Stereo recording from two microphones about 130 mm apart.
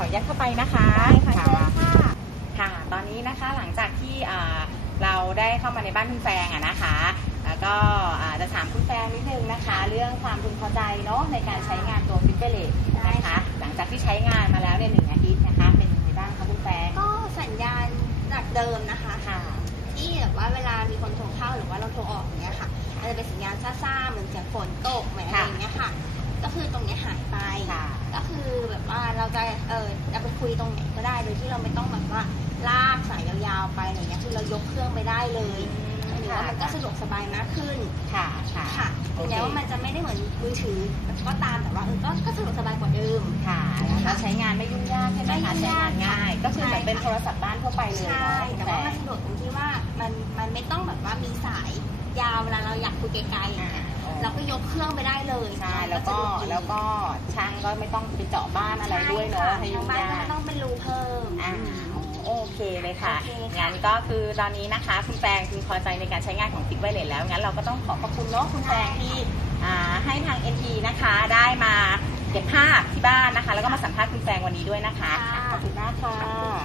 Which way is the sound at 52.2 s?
25° right (ahead or behind).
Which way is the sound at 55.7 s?
10° right (ahead or behind).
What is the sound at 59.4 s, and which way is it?
A woman's voice, 20° right (ahead or behind).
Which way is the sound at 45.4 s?
20° right (ahead or behind).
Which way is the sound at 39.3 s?
20° right (ahead or behind).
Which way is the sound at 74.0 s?
Centre (ahead or behind).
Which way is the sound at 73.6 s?
15° right (ahead or behind).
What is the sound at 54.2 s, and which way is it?
Speech, 25° right (ahead or behind).